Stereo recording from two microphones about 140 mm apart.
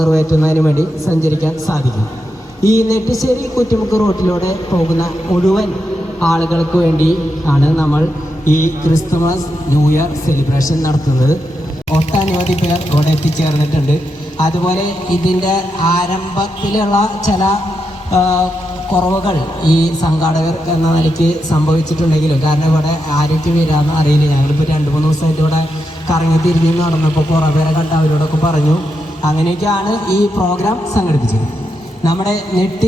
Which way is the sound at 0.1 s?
25° left (ahead or behind).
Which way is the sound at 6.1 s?
5° left (ahead or behind).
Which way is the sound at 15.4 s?
30° left (ahead or behind).